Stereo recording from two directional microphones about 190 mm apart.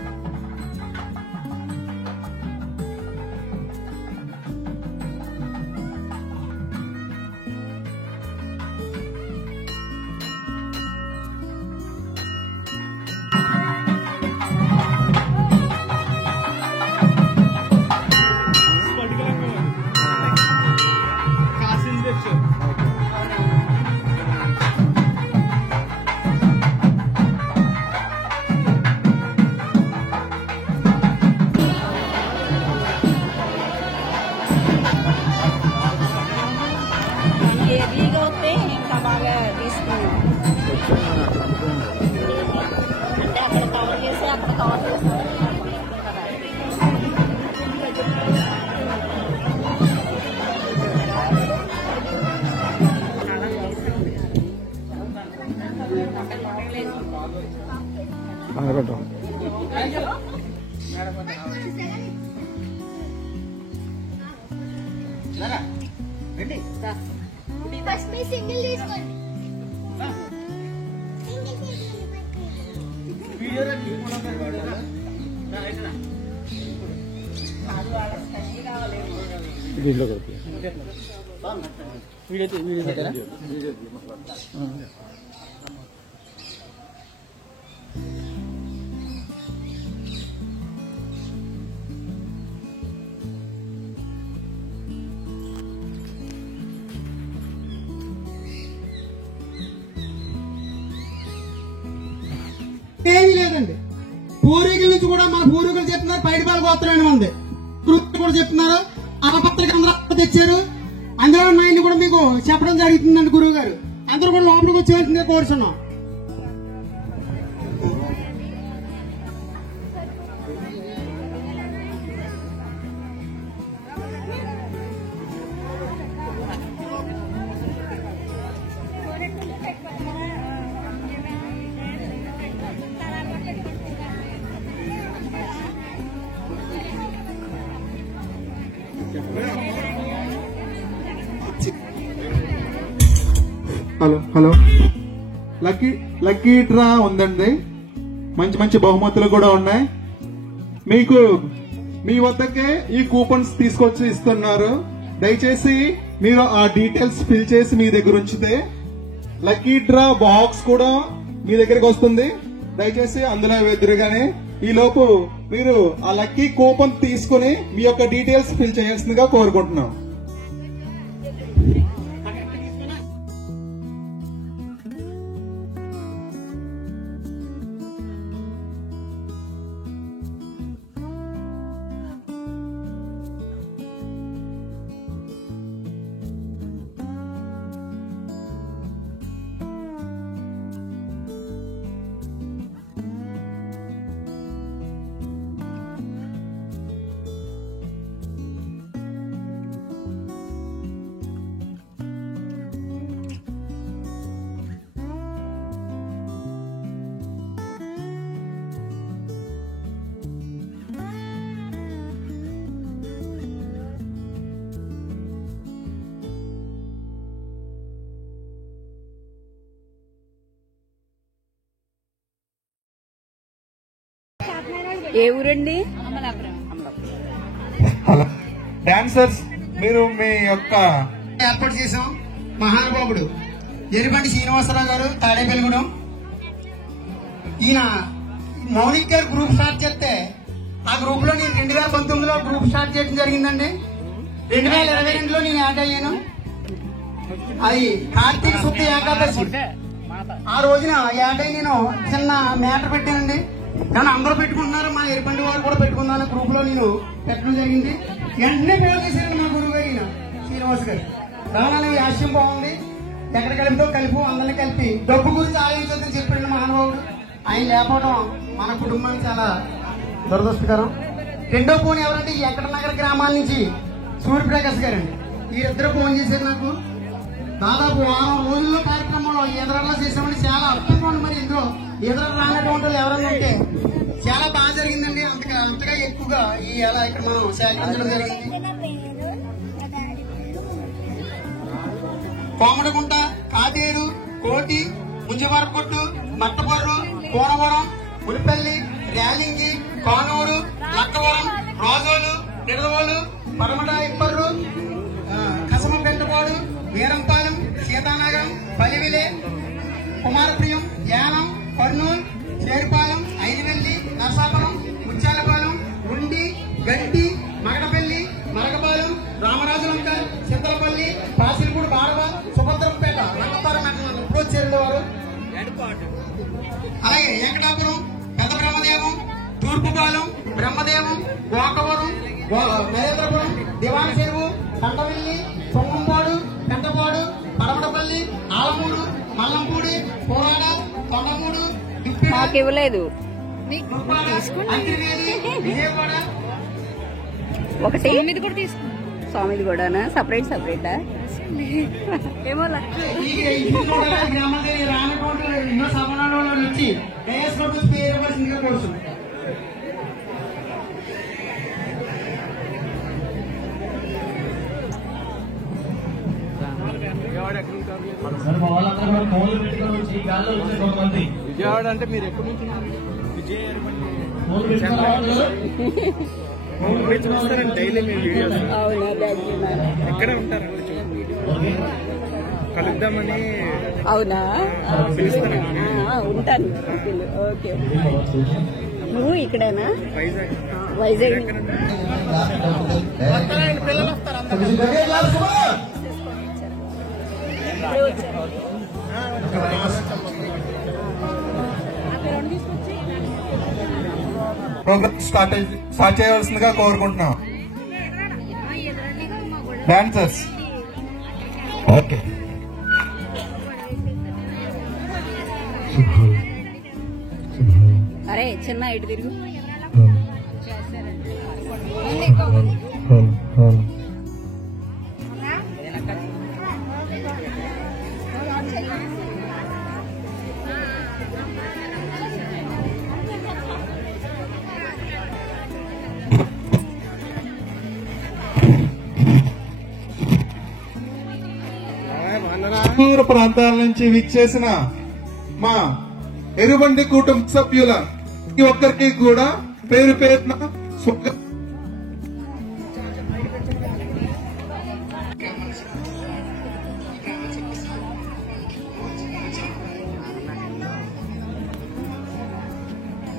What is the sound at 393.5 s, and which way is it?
A man's voice, 10° right (ahead or behind).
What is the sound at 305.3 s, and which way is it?
Music, 35° right (ahead or behind).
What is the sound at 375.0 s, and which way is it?
A woman's voice, 40° left (ahead or behind).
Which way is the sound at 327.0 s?
45° left (ahead or behind).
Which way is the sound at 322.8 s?
60° right (ahead or behind).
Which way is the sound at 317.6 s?
50° right (ahead or behind).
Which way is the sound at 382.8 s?
65° left (ahead or behind).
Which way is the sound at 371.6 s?
Centre (ahead or behind).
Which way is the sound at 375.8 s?
25° left (ahead or behind).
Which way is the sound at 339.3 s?
45° left (ahead or behind).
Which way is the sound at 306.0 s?
35° right (ahead or behind).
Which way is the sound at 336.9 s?
25° left (ahead or behind).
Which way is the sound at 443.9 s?
40° left (ahead or behind).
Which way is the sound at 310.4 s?
40° right (ahead or behind).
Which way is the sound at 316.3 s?
45° right (ahead or behind).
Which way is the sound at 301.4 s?
35° left (ahead or behind).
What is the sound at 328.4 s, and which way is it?
Music, 40° left (ahead or behind).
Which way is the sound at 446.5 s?
25° left (ahead or behind).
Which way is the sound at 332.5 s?
45° left (ahead or behind).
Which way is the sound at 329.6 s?
35° left (ahead or behind).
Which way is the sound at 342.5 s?
Centre (ahead or behind).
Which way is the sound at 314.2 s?
45° right (ahead or behind).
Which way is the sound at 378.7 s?
30° left (ahead or behind).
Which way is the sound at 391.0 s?
35° left (ahead or behind).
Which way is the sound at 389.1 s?
40° left (ahead or behind).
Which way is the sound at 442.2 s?
65° left (ahead or behind).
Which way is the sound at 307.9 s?
50° right (ahead or behind).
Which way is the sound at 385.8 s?
30° left (ahead or behind).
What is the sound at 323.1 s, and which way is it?
Music, 45° right (ahead or behind).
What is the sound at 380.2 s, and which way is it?
Speech, 60° left (ahead or behind).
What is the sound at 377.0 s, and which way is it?
A man's voice, 55° left (ahead or behind).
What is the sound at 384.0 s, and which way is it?
Speech, 25° left (ahead or behind).